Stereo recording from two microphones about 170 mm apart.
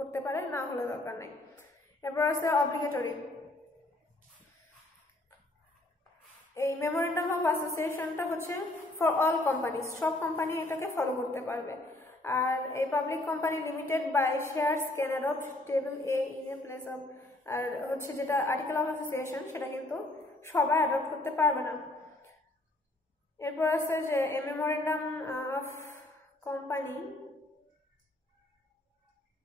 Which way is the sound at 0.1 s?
15° left (ahead or behind).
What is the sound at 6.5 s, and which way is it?
A woman's voice, 15° left (ahead or behind).